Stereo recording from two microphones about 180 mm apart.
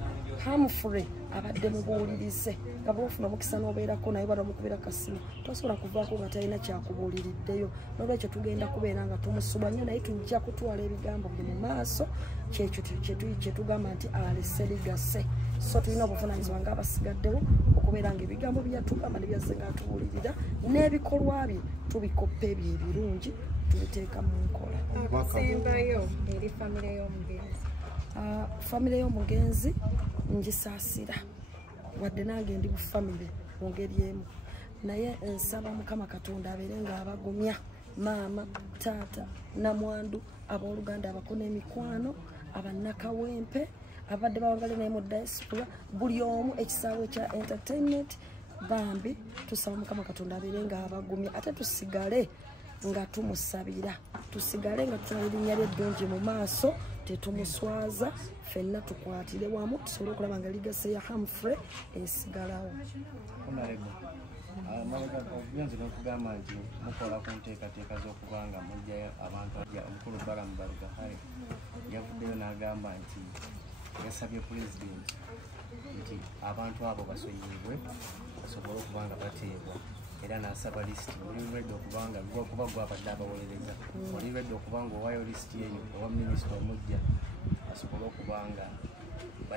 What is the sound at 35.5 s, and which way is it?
Speech, 15° right (ahead or behind).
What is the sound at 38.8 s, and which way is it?
Speech, 5° right (ahead or behind).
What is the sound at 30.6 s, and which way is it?
Speech, 10° right (ahead or behind).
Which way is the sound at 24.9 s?
65° right (ahead or behind).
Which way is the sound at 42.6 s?
10° right (ahead or behind).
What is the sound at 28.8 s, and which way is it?
Speech, 15° right (ahead or behind).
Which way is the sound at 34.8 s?
5° right (ahead or behind).